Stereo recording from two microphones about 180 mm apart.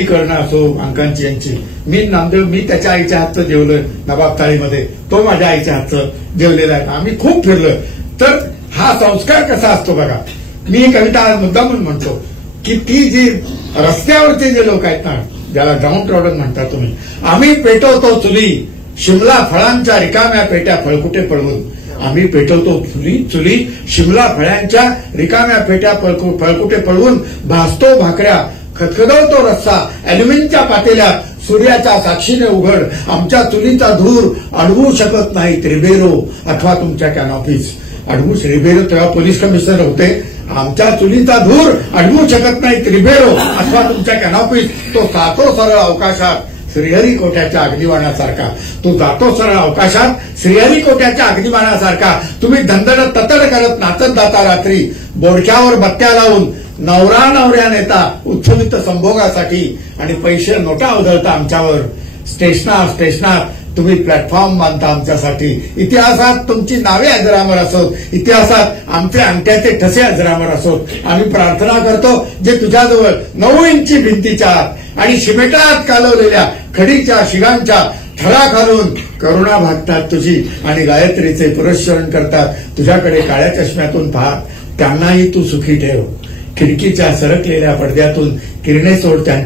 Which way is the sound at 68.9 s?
60° left (ahead or behind).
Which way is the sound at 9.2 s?
60° left (ahead or behind).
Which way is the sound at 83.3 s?
60° left (ahead or behind).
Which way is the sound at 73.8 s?
60° left (ahead or behind).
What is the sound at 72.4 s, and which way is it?
A man's voice, 60° left (ahead or behind).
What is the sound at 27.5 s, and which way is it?
A man's voice, 60° left (ahead or behind).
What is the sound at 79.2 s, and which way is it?
A man's voice, 60° left (ahead or behind).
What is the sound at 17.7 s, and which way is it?
A man's voice, 60° left (ahead or behind).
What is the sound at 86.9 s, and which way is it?
A man's voice, 60° left (ahead or behind).